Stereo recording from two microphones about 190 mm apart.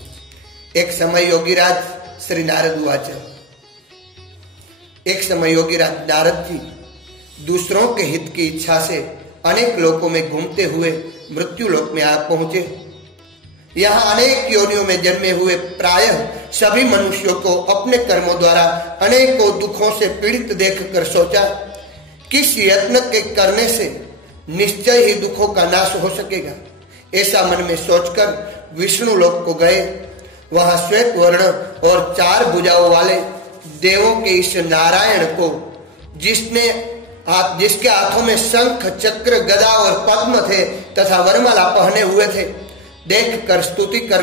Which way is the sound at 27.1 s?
60° right (ahead or behind).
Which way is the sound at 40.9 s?
60° right (ahead or behind).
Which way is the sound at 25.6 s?
60° right (ahead or behind).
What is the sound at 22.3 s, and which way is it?
A man's voice, 60° right (ahead or behind).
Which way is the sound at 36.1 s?
60° right (ahead or behind).